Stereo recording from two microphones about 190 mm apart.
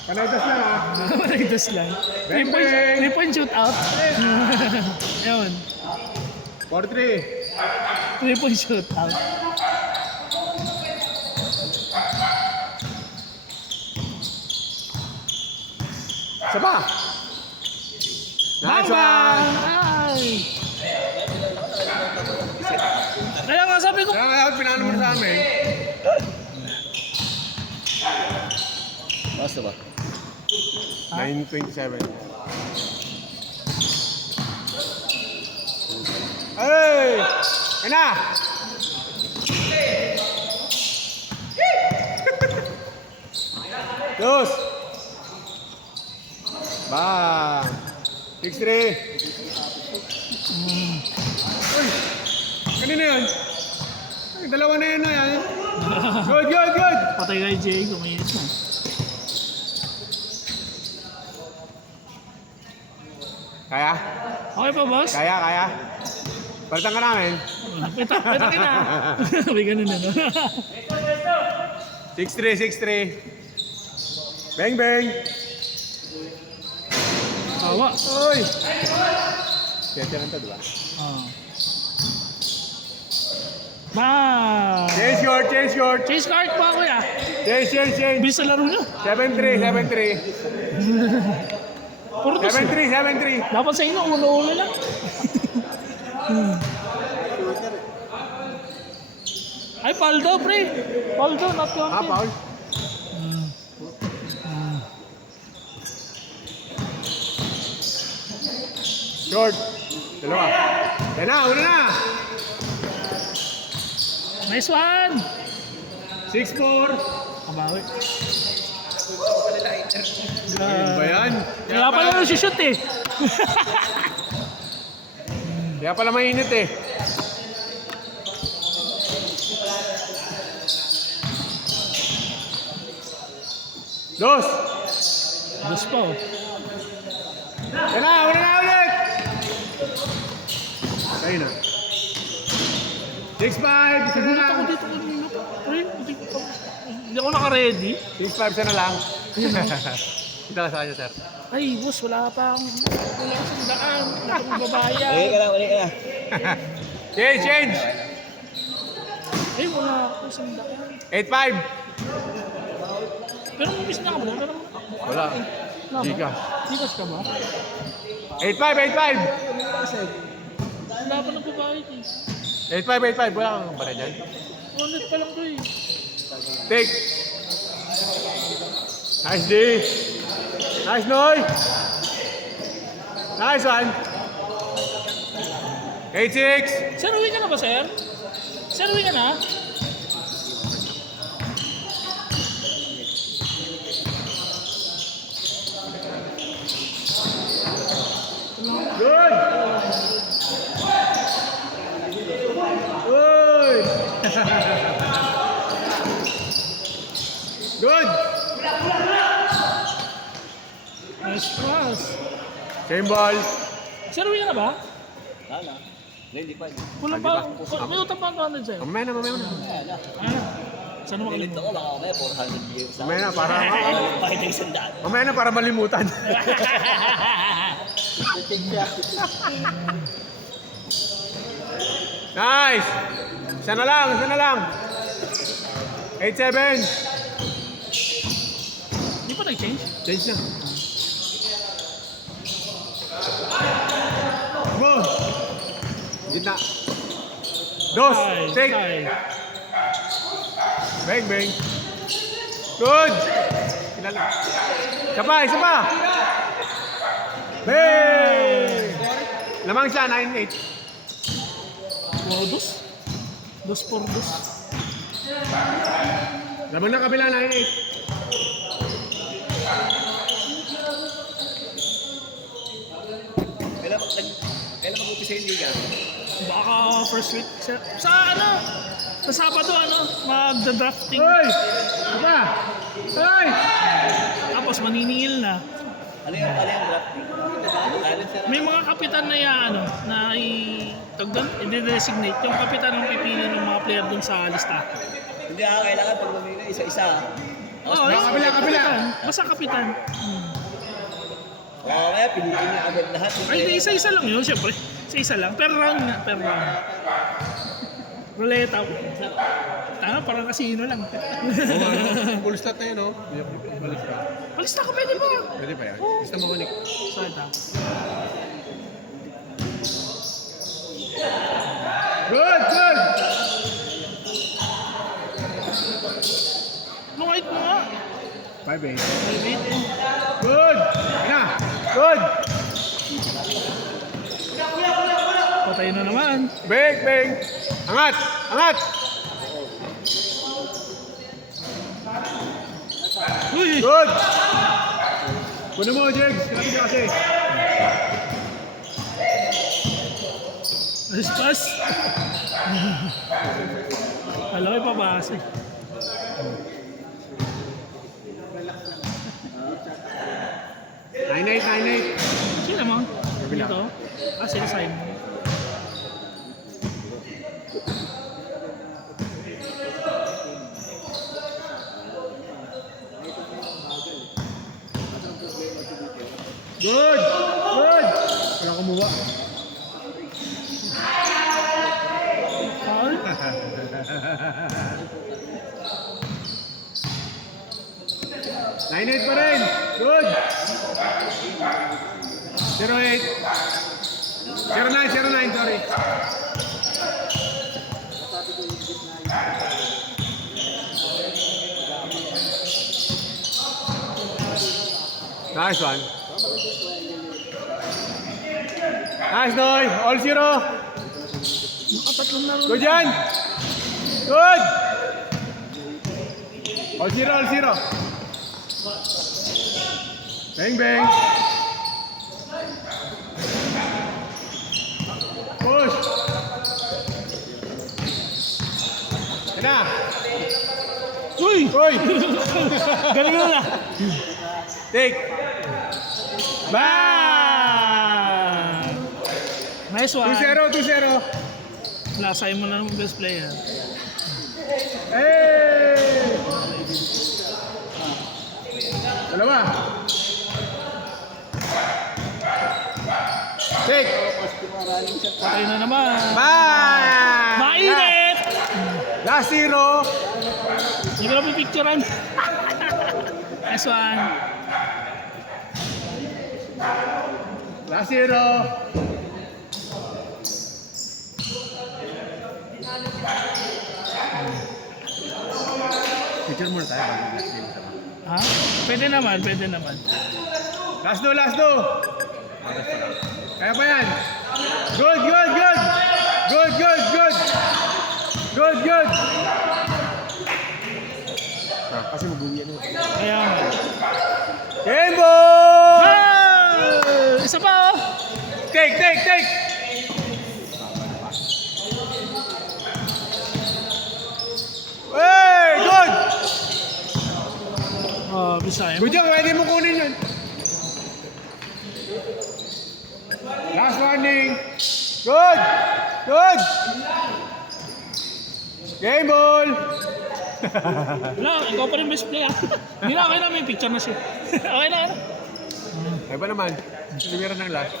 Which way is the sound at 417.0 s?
30° left (ahead or behind).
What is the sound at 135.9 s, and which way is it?
Speech, 50° right (ahead or behind).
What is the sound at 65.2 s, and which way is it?
Speech, 15° left (ahead or behind).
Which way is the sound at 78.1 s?
20° left (ahead or behind).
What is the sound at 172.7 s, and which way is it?
A man's voice, centre (ahead or behind).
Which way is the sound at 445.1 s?
55° left (ahead or behind).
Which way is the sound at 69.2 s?
50° right (ahead or behind).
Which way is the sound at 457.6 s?
30° right (ahead or behind).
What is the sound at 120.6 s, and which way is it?
Basketball bounce, 55° left (ahead or behind).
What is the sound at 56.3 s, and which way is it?
Speech, 65° left (ahead or behind).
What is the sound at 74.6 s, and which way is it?
Speech, 15° left (ahead or behind).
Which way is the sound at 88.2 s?
45° right (ahead or behind).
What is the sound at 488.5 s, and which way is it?
A man's voice, 60° left (ahead or behind).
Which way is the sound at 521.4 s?
35° right (ahead or behind).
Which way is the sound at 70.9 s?
25° right (ahead or behind).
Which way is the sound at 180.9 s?
15° left (ahead or behind).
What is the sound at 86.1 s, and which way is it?
Speech, 45° right (ahead or behind).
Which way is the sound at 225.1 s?
15° left (ahead or behind).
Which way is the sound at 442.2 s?
45° left (ahead or behind).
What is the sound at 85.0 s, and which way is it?
Speech, 15° left (ahead or behind).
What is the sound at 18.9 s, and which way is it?
Speech, 20° left (ahead or behind).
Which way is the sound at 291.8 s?
50° left (ahead or behind).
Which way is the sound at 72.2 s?
Centre (ahead or behind).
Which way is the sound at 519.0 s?
15° left (ahead or behind).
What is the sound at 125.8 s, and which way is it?
Speech, 10° left (ahead or behind).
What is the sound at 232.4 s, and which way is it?
A man's voice, 10° left (ahead or behind).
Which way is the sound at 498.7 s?
Centre (ahead or behind).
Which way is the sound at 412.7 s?
10° left (ahead or behind).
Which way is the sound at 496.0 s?
50° right (ahead or behind).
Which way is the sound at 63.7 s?
15° left (ahead or behind).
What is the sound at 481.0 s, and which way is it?
A man's voice, 65° left (ahead or behind).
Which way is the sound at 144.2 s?
60° left (ahead or behind).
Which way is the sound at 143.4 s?
55° left (ahead or behind).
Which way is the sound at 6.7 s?
65° left (ahead or behind).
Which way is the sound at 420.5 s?
60° left (ahead or behind).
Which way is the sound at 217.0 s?
30° right (ahead or behind).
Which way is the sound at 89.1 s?
10° left (ahead or behind).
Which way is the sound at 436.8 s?
45° right (ahead or behind).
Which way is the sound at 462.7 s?
45° left (ahead or behind).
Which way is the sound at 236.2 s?
10° left (ahead or behind).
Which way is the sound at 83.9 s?
45° right (ahead or behind).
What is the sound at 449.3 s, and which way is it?
A man's voice, 55° left (ahead or behind).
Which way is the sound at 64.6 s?
45° right (ahead or behind).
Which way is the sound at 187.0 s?
40° right (ahead or behind).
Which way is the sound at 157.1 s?
5° right (ahead or behind).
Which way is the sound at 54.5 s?
60° left (ahead or behind).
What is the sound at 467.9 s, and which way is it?
A man's voice, 60° left (ahead or behind).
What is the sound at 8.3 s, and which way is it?
A man's voice, 55° left (ahead or behind).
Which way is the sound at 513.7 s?
55° left (ahead or behind).